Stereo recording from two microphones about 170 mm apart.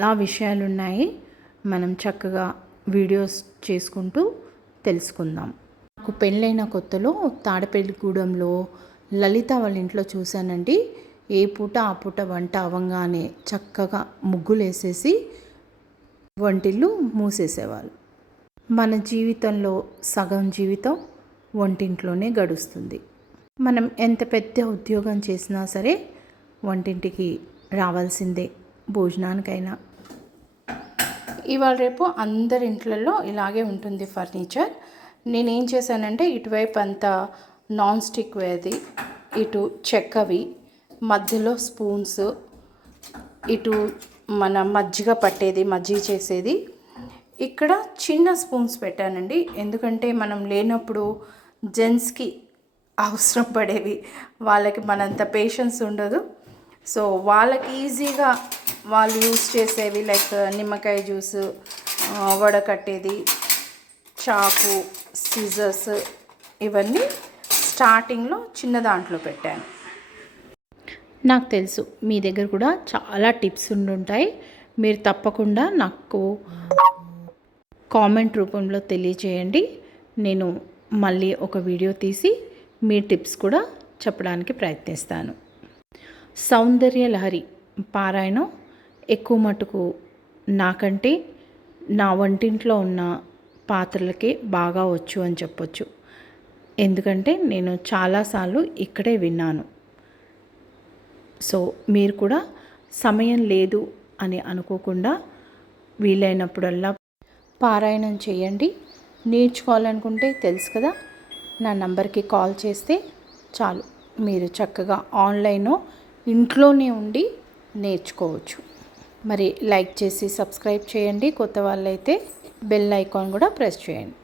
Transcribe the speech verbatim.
చాలా విషయాలు ఉన్నాయి, మనం చక్కగా వీడియోస్ చేసుకుంటూ తెలుసుకుందాం. నాకు పెళ్ళైన కొత్తలో తాడేపల్లిగూడెంలో లలిత వాళ్ళ ఇంట్లో చూశానండి. ఏ పూట ఆ పూట వంట అవ్వగానే చక్కగా ముగ్గులు వేసేసి వంటిల్లు మూసేసేవాళ్ళు. మన జీవితంలో సగం జీవితం వంటింట్లోనే గడుస్తుంది. మనం ఎంత పెద్ద ఉద్యోగం చేసినా సరే వంటింటికి రావాల్సిందే, భోజనానికైనా. ఇవాళ రేపు అందరి ఇంట్లలో ఇలాగే ఉంటుంది ఫర్నిచర్. నేనేం చేశానంటే ఇటువైపు అంతా నాన్ స్టిక్ వేది, ఇటు చెక్కవి, మధ్యలో స్పూన్స్, ఇటు మన మజ్జిగ పట్టేది, మజ్జిగ చేసేది. ఇక్కడ చిన్న స్పూన్స్ పెట్టానండి, ఎందుకంటే మనం లేనప్పుడు జెంట్స్కి అవసరం పడేవి, వాళ్ళకి మనంత పేషెన్స్ ఉండదు. సో వాళ్ళకి ఈజీగా వాళ్ళు యూజ్ చేసేవి లైక్ నిమ్మకాయ జ్యూసు, వడకట్టేది, చాకు, సిజర్స్, ఇవన్నీ స్టార్టింగ్లో చిన్న దాంట్లో పెట్టాను. నాకు తెలుసు మీ దగ్గర కూడా చాలా టిప్స్ ఉండుంటాయి. మీరు తప్పకుండా నాకు కామెంట్ రూపంలో తెలియజేయండి. నేను మళ్ళీ ఒక వీడియో తీసి మీ టిప్స్ కూడా చెప్పడానికి ప్రయత్నిస్తాను. సౌందర్య లహరి పారాయణం ఎక్కువ మటుకు నాకంటే నా వంటింట్లో ఉన్న పాత్రలకే బాగా వచ్చు అని చెప్పొచ్చు. ఎందుకంటే నేను చాలాసార్లు ఇక్కడే విన్నాను. సో మీరు కూడా సమయం లేదు అని అనుకోకుండా వీలైనప్పుడల్లా పారాయణం చేయండి. నేర్చుకోవాలనుకుంటే తెలుసు కదా, నా నంబర్కి కాల్ చేస్తే చాలు, మీరు చక్కగా ఆన్లైన్ ఇంట్లోనే ఉండి నేర్చుకోవచ్చు. మరి లైక్ చేసి సబ్స్క్రైబ్ చేయండి. కొత్త వాళ్ళైతే బెల్ ఐకాన్ కూడా ప్రెస్ చేయండి.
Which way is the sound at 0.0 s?
10° right (ahead or behind).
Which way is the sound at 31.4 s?
Centre (ahead or behind).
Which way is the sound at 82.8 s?
5° left (ahead or behind).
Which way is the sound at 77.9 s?
Centre (ahead or behind).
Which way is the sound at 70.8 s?
Centre (ahead or behind).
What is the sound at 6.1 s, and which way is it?
A woman's voice, 25° right (ahead or behind).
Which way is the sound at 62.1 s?
Centre (ahead or behind).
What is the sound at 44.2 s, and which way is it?
A woman's voice, 5° left (ahead or behind).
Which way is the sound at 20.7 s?
15° right (ahead or behind).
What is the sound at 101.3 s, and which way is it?
A woman's voice, 5° left (ahead or behind).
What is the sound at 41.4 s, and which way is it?
A woman's voice, 5° left (ahead or behind).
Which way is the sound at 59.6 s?
Centre (ahead or behind).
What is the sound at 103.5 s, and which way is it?
A woman's voice, 10° left (ahead or behind).